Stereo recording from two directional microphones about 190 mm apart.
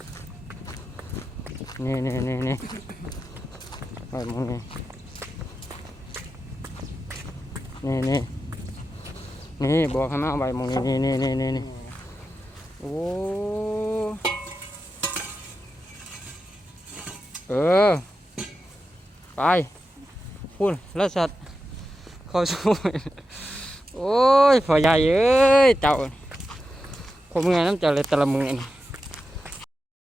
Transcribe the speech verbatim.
นี่นี่นี่นี่ไว้มองนี่นี่นี่นี่บอกให้มาเอาใบมองนี่นี่นี่นี่นี่โอ้เออไปพูดแล้วสัตว์เขาช่วยโอ้ยพอใหญ่เอ้ยเจ้าผมเงยน้ำเจ้าเลยแต่ละมือนี่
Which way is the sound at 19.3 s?
10° left (ahead or behind).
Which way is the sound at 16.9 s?
5° right (ahead or behind).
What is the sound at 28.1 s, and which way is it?
Speech, 5° right (ahead or behind).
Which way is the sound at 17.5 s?
10° left (ahead or behind).